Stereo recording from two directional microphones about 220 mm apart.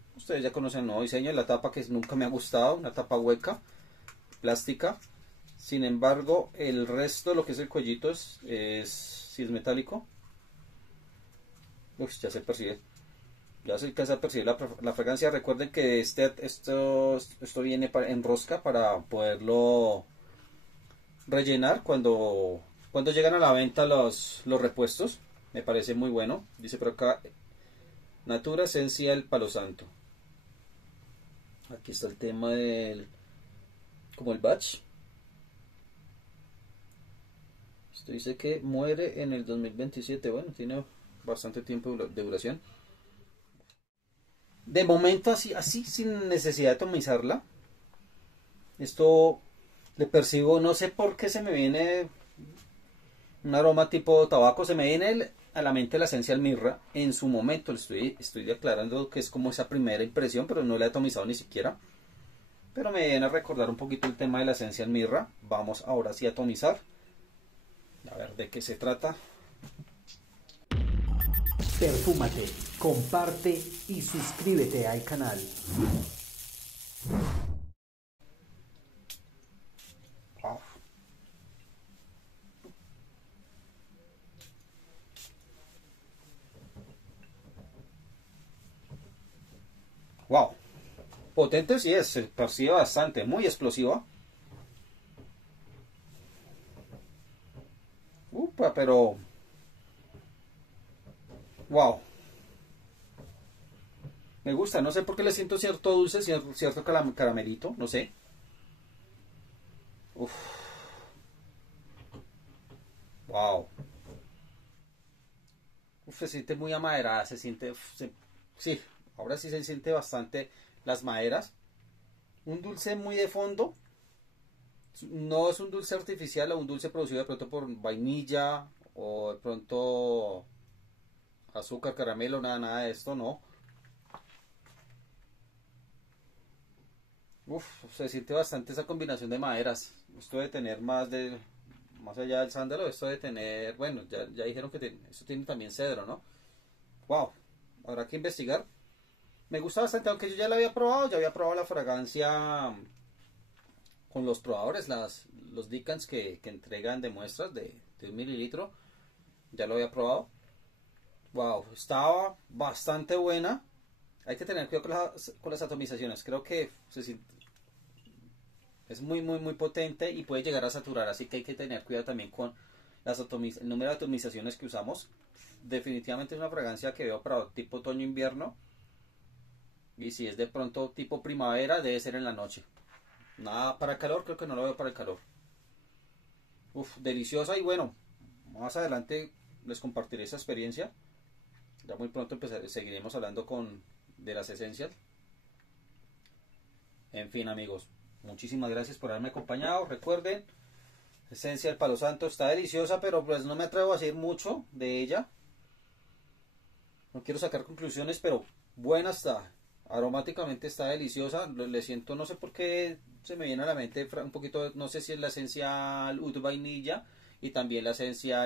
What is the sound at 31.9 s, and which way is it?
Speech, 25° left (ahead or behind).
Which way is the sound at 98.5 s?
15° left (ahead or behind).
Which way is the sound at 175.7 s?
15° left (ahead or behind).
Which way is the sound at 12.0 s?
15° left (ahead or behind).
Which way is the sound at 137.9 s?
15° left (ahead or behind).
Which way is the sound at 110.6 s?
15° left (ahead or behind).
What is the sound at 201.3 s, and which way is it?
Speech, 15° left (ahead or behind).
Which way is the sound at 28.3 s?
20° left (ahead or behind).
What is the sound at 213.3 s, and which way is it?
Speech, 20° left (ahead or behind).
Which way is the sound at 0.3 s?
20° left (ahead or behind).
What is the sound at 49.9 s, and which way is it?
Speech, 15° left (ahead or behind).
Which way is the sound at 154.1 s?
15° left (ahead or behind).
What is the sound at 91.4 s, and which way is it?
Speech, 20° left (ahead or behind).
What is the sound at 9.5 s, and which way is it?
Speech, 15° left (ahead or behind).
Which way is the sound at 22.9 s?
20° left (ahead or behind).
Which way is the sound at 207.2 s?
15° left (ahead or behind).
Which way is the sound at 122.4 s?
15° left (ahead or behind).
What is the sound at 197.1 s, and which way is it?
Speech, 20° left (ahead or behind).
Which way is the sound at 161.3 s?
20° left (ahead or behind).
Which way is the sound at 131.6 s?
20° left (ahead or behind).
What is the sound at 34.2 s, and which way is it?
Speech, 20° left (ahead or behind).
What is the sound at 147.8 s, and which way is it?
Speech, 20° left (ahead or behind).